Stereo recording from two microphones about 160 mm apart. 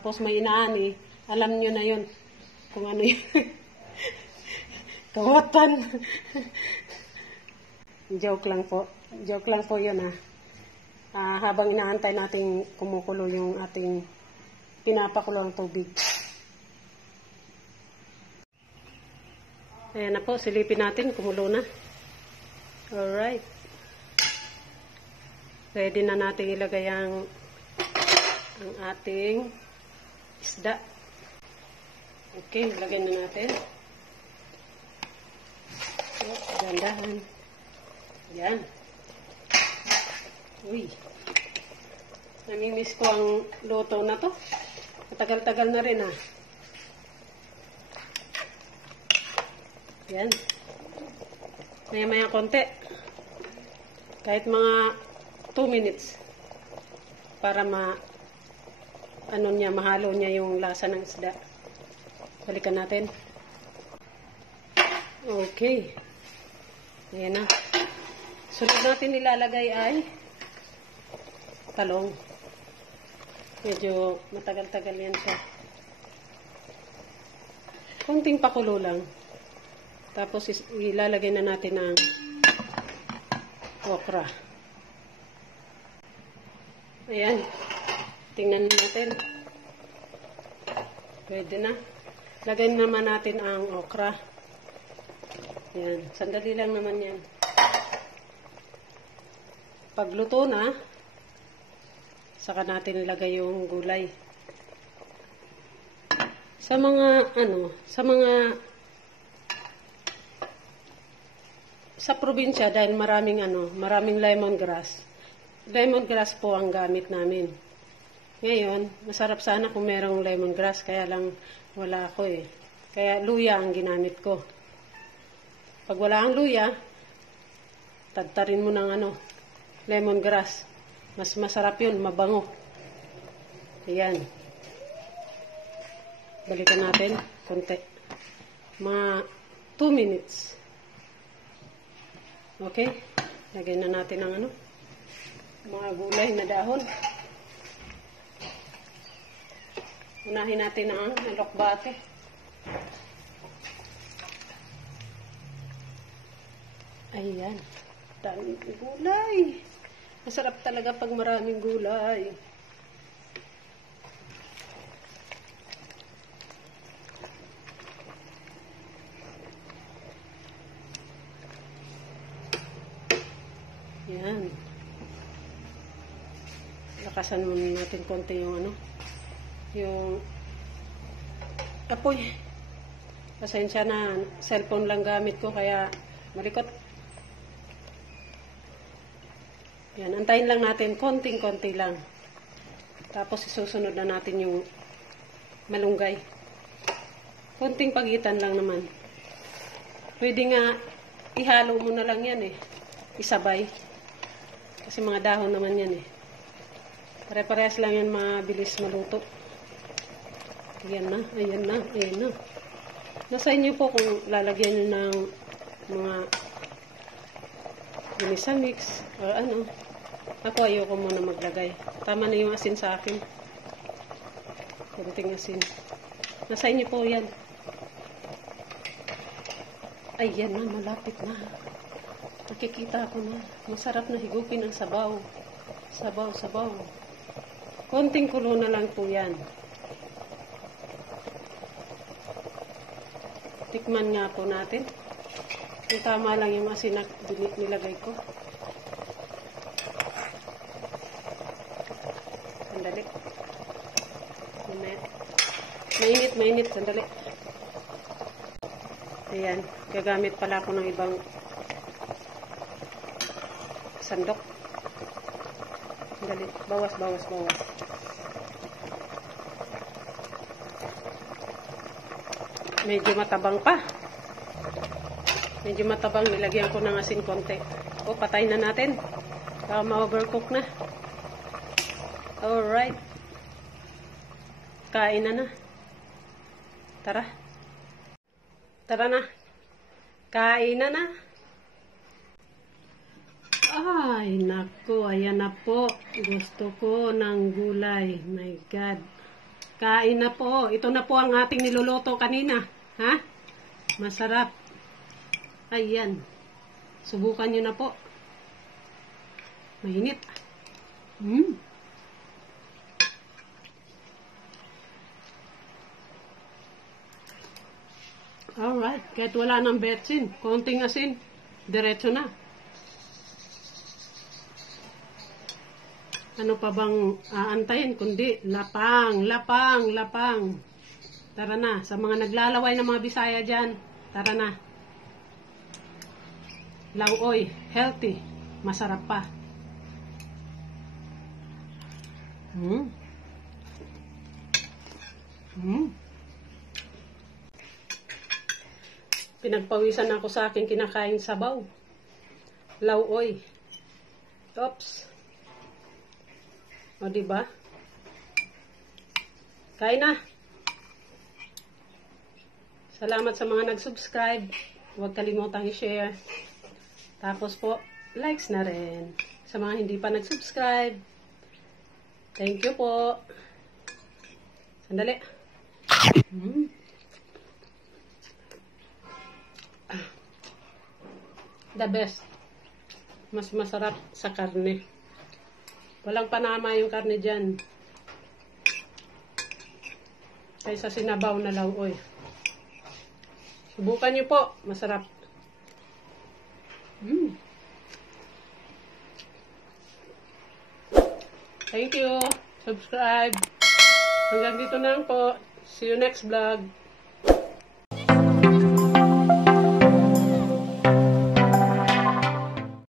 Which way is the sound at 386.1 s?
Centre (ahead or behind).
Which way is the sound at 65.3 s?
30° right (ahead or behind).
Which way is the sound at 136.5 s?
45° right (ahead or behind).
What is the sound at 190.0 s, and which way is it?
A woman's voice, 35° right (ahead or behind).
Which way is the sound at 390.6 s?
Centre (ahead or behind).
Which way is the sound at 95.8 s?
40° right (ahead or behind).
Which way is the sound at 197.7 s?
45° right (ahead or behind).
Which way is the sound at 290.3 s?
5° right (ahead or behind).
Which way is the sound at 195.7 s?
45° right (ahead or behind).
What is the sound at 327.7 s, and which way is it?
A woman's voice, 50° left (ahead or behind).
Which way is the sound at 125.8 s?
40° right (ahead or behind).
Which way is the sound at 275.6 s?
Centre (ahead or behind).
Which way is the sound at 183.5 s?
40° right (ahead or behind).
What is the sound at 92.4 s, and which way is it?
A woman's voice, 35° right (ahead or behind).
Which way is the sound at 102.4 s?
35° right (ahead or behind).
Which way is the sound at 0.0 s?
30° left (ahead or behind).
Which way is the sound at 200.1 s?
40° right (ahead or behind).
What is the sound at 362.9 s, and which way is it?
Speech, 5° left (ahead or behind).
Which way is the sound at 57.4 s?
35° right (ahead or behind).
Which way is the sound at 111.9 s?
45° right (ahead or behind).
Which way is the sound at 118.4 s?
40° right (ahead or behind).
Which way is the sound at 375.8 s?
Centre (ahead or behind).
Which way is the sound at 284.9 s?
5° left (ahead or behind).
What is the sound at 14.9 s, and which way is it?
A woman's voice, 25° left (ahead or behind).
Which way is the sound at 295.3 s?
Centre (ahead or behind).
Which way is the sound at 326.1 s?
Centre (ahead or behind).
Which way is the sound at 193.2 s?
45° right (ahead or behind).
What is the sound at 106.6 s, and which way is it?
A woman's voice, 35° right (ahead or behind).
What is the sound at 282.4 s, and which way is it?
Speech, centre (ahead or behind).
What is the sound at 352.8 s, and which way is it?
Speech, centre (ahead or behind).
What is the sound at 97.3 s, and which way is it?
Stir, 70° right (ahead or behind).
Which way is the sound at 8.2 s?
20° left (ahead or behind).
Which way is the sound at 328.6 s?
Centre (ahead or behind).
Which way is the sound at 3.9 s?
40° left (ahead or behind).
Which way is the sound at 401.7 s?
5° left (ahead or behind).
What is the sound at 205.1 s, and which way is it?
Speech, 40° right (ahead or behind).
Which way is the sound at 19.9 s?
5° left (ahead or behind).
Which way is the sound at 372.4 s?
Centre (ahead or behind).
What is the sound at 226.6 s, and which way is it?
Speech, 40° right (ahead or behind).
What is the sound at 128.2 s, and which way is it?
Speech, 40° right (ahead or behind).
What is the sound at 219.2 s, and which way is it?
Speech, 40° right (ahead or behind).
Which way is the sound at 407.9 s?
Centre (ahead or behind).